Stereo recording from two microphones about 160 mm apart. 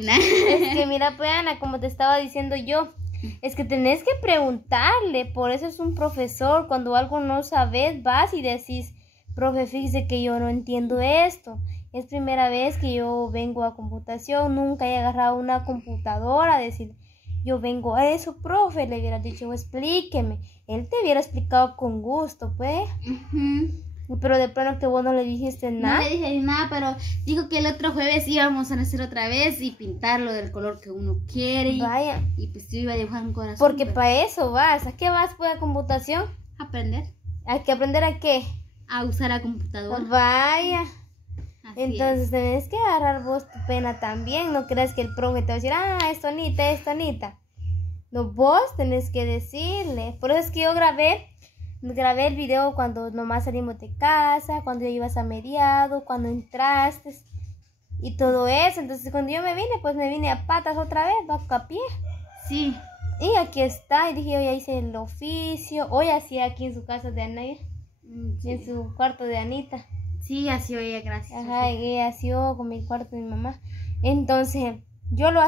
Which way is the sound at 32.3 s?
30° right (ahead or behind).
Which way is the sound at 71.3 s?
20° left (ahead or behind).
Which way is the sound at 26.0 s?
20° right (ahead or behind).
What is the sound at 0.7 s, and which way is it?
A woman's voice, 15° left (ahead or behind).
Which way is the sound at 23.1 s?
25° right (ahead or behind).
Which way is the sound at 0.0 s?
25° right (ahead or behind).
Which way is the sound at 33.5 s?
15° left (ahead or behind).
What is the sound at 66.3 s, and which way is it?
A woman's voice, 35° left (ahead or behind).